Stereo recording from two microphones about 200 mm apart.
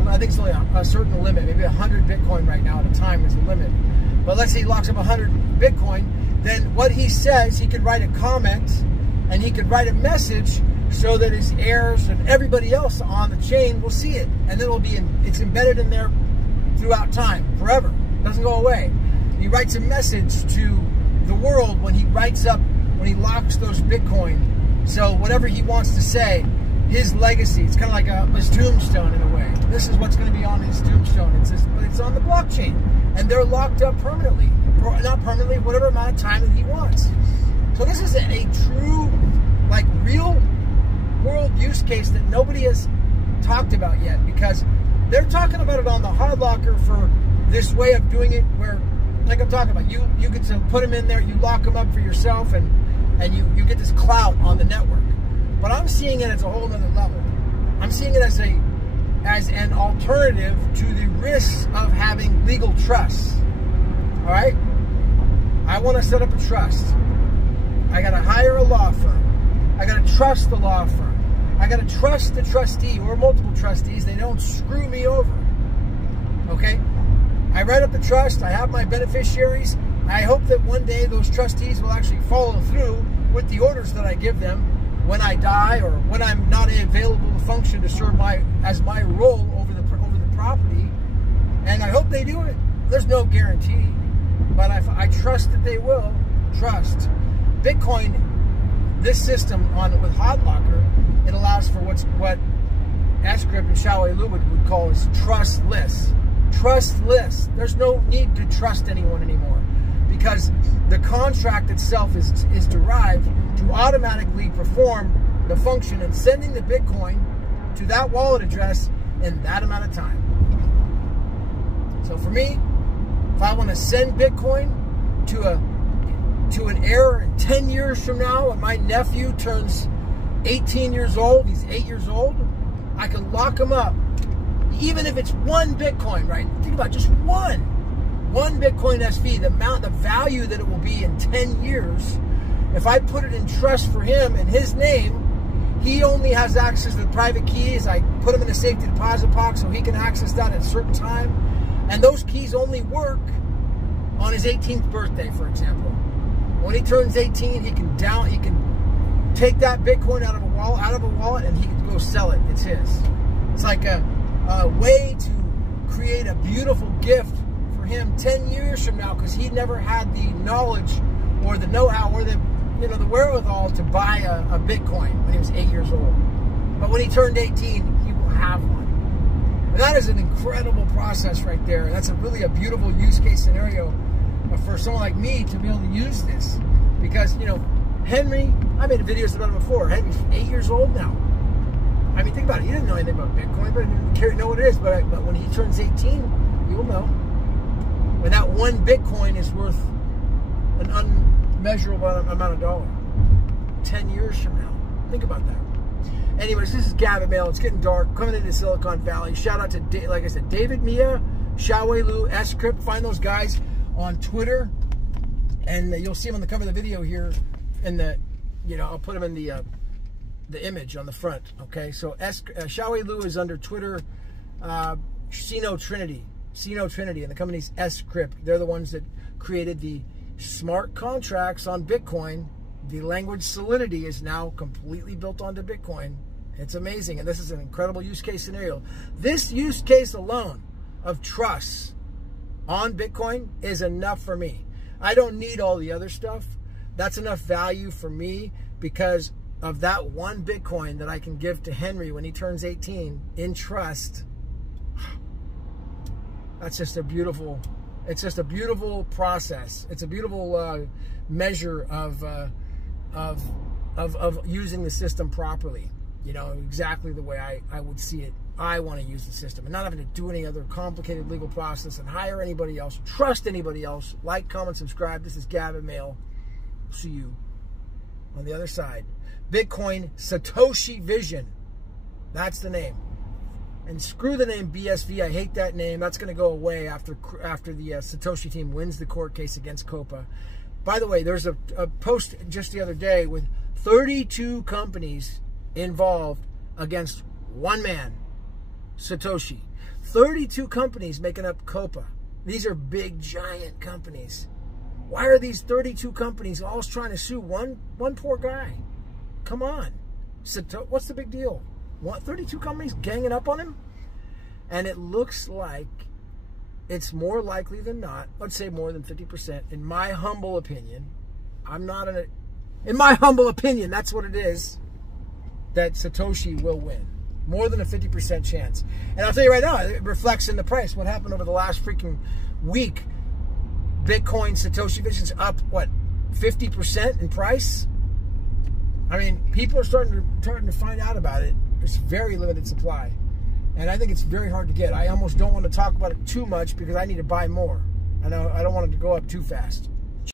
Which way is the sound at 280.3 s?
15° right (ahead or behind).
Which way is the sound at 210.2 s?
10° right (ahead or behind).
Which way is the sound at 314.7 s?
10° right (ahead or behind).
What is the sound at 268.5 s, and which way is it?
Speech, 10° right (ahead or behind).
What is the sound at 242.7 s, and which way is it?
Speech, 10° right (ahead or behind).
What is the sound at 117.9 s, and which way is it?
Speech, 10° right (ahead or behind).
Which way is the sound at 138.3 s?
10° right (ahead or behind).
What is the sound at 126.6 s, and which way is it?
Speech, 10° right (ahead or behind).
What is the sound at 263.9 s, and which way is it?
Speech, 15° right (ahead or behind).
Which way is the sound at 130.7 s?
10° right (ahead or behind).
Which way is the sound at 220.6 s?
10° right (ahead or behind).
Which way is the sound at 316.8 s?
10° right (ahead or behind).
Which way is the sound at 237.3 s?
10° right (ahead or behind).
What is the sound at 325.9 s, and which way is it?
Speech, 15° right (ahead or behind).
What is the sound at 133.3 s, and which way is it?
Speech, 15° right (ahead or behind).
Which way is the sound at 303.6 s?
15° right (ahead or behind).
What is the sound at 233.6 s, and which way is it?
Speech, 5° right (ahead or behind).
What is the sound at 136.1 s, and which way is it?
Speech, 10° right (ahead or behind).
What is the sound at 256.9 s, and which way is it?
Speech, 10° right (ahead or behind).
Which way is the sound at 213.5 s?
15° right (ahead or behind).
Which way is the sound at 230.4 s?
10° right (ahead or behind).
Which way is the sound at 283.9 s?
10° right (ahead or behind).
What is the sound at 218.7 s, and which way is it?
Speech, 5° right (ahead or behind).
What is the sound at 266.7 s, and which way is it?
Speech, 10° right (ahead or behind).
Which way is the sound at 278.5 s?
15° right (ahead or behind).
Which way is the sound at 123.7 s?
10° right (ahead or behind).